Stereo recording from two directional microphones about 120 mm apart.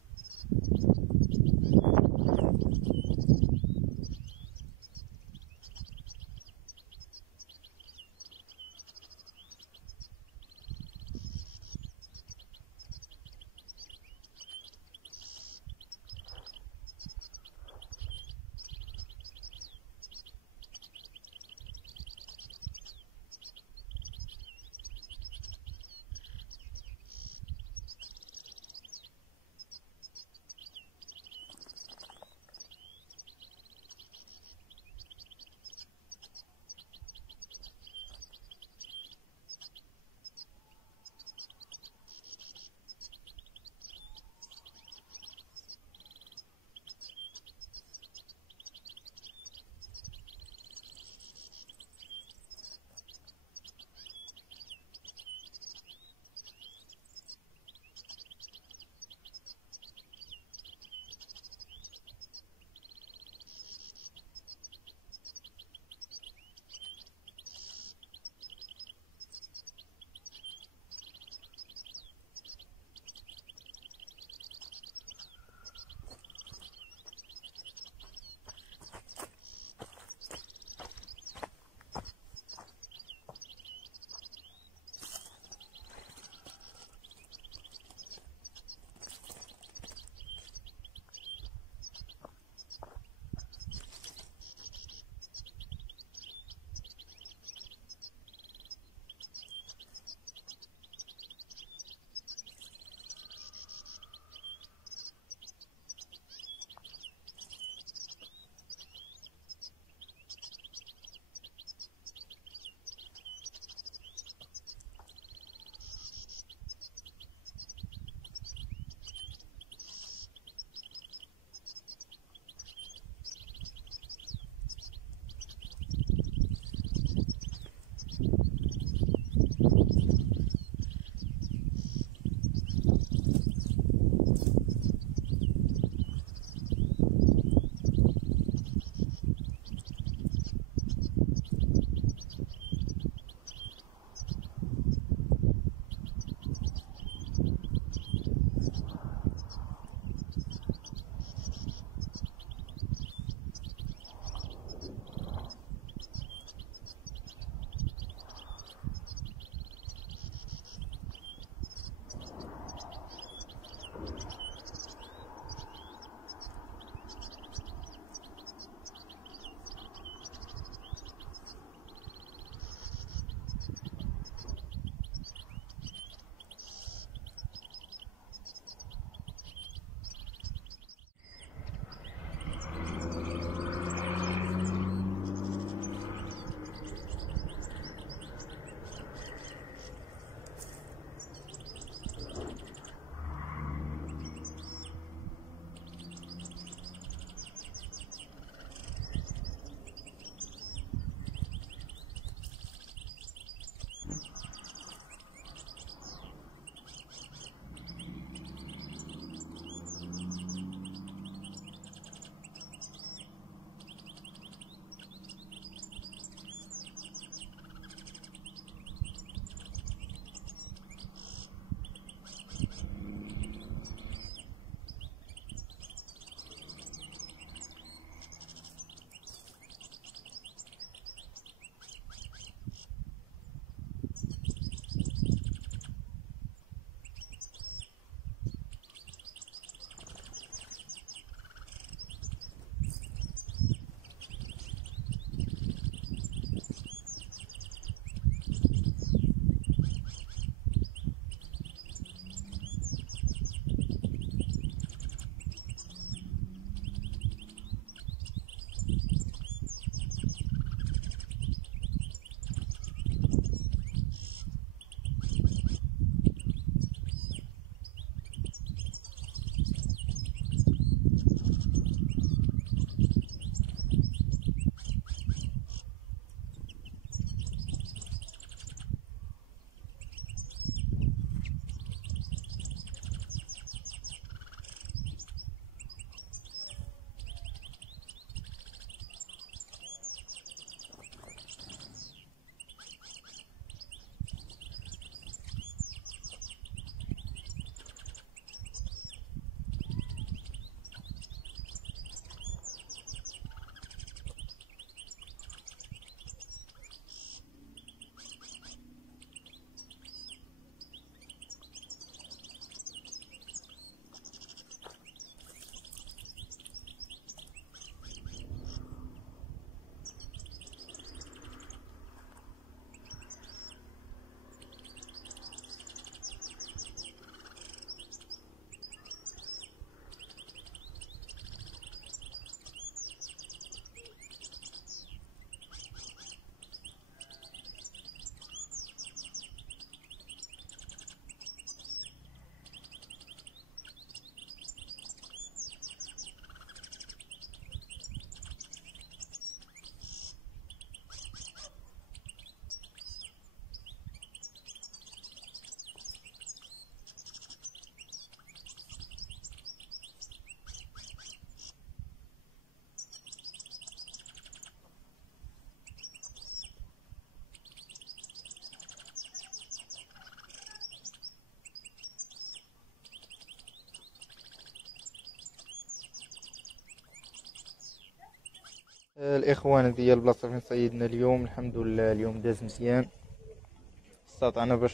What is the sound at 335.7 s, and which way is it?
Bird, 15° right (ahead or behind).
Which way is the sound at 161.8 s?
15° right (ahead or behind).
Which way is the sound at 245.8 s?
10° right (ahead or behind).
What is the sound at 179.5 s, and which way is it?
Bird, 15° right (ahead or behind).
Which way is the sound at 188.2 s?
15° right (ahead or behind).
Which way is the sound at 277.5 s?
15° right (ahead or behind).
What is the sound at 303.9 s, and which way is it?
Chirp, 15° right (ahead or behind).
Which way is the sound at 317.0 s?
15° right (ahead or behind).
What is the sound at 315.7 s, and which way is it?
Chirp, 15° right (ahead or behind).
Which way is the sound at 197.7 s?
45° right (ahead or behind).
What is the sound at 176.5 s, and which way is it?
Bird, 15° right (ahead or behind).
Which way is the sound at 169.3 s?
15° right (ahead or behind).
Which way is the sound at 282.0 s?
15° right (ahead or behind).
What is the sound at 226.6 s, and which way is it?
Chirp, 15° right (ahead or behind).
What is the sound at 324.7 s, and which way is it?
Chirp, 15° right (ahead or behind).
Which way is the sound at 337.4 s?
15° right (ahead or behind).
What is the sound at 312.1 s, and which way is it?
Chirp, 15° right (ahead or behind).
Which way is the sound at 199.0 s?
45° right (ahead or behind).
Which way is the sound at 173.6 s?
15° right (ahead or behind).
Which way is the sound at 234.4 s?
15° right (ahead or behind).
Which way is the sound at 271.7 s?
15° right (ahead or behind).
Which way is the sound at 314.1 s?
15° right (ahead or behind).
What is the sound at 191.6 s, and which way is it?
Bird, 15° right (ahead or behind).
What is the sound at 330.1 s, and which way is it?
Chirp, 15° right (ahead or behind).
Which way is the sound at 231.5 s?
15° right (ahead or behind).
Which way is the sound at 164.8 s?
15° right (ahead or behind).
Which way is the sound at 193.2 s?
40° right (ahead or behind).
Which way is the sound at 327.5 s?
15° right (ahead or behind).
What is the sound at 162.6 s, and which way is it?
Bird, 15° right (ahead or behind).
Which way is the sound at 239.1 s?
15° right (ahead or behind).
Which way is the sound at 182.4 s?
15° right (ahead or behind).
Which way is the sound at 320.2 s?
15° right (ahead or behind).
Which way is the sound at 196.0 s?
10° right (ahead or behind).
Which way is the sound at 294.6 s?
15° right (ahead or behind).